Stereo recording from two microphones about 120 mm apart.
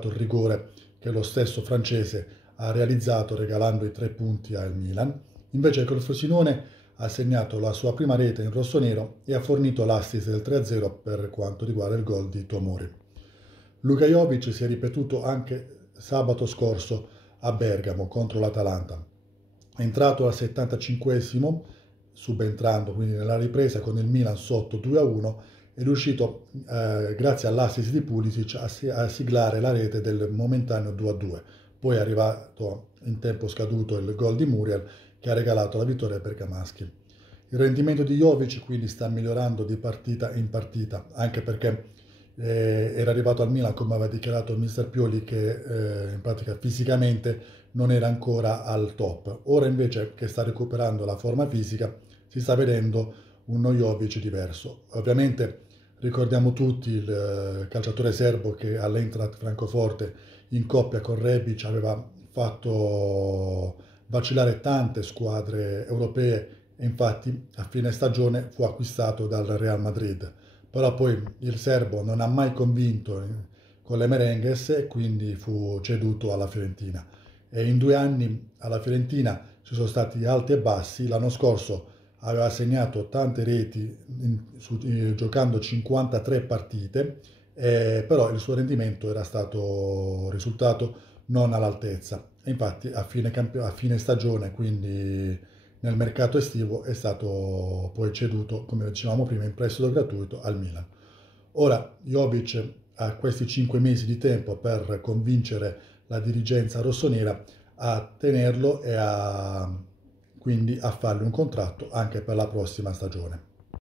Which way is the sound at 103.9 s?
55° right (ahead or behind).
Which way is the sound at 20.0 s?
50° right (ahead or behind).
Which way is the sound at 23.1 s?
55° right (ahead or behind).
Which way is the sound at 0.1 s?
50° right (ahead or behind).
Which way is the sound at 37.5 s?
50° right (ahead or behind).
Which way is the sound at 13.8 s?
50° right (ahead or behind).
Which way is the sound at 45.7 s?
50° right (ahead or behind).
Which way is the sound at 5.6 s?
55° right (ahead or behind).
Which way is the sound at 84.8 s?
50° right (ahead or behind).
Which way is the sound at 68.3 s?
55° right (ahead or behind).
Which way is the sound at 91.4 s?
50° right (ahead or behind).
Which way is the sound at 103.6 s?
40° right (ahead or behind).